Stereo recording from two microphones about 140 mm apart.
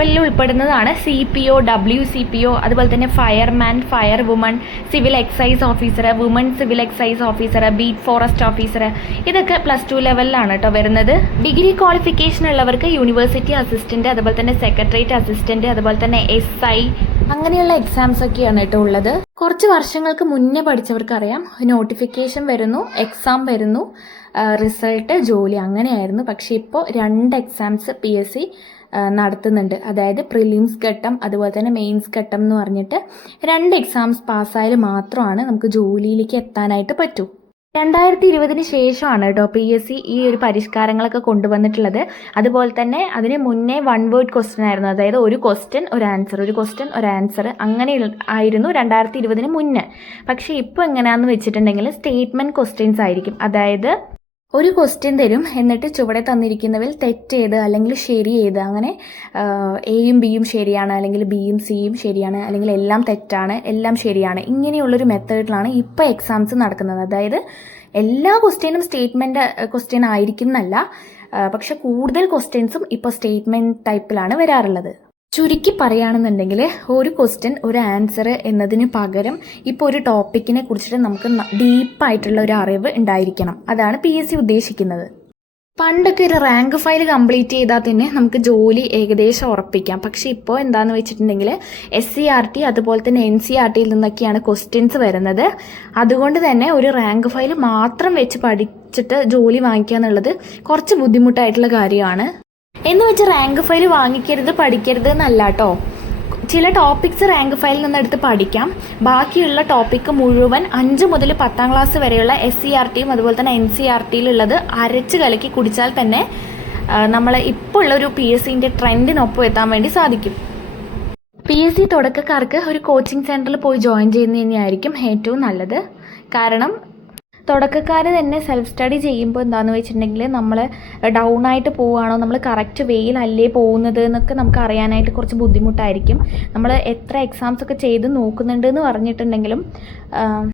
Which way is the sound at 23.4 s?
25° left (ahead or behind).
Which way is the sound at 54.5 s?
35° left (ahead or behind).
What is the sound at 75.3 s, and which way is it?
A woman's voice, 40° left (ahead or behind).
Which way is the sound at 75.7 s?
25° left (ahead or behind).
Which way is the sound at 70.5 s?
25° left (ahead or behind).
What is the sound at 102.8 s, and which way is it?
A woman's voice, 35° left (ahead or behind).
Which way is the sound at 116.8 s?
15° left (ahead or behind).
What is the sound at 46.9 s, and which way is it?
A woman's voice, 5° left (ahead or behind).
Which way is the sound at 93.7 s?
25° left (ahead or behind).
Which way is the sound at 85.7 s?
35° left (ahead or behind).